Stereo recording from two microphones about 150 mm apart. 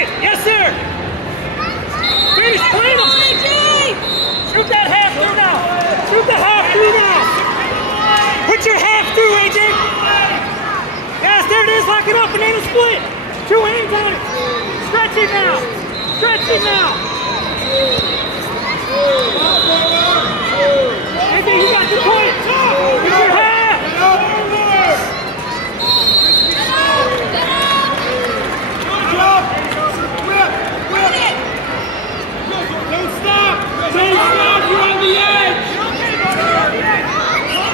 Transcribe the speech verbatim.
Yes, sir. Finish, clean him. Shoot that half through now. Shoot the half through now. Put your half through, A J. Yes, there it is. Lock it up and then a split. Two hands on it. Stretch it now. Stretch it now. A J, you got the point. Put your half. Don't stop! Don't stop! You're on the edge!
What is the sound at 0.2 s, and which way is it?
Music, 75° left (ahead or behind).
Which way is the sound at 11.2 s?
70° left (ahead or behind).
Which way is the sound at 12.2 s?
50° left (ahead or behind).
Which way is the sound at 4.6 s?
35° left (ahead or behind).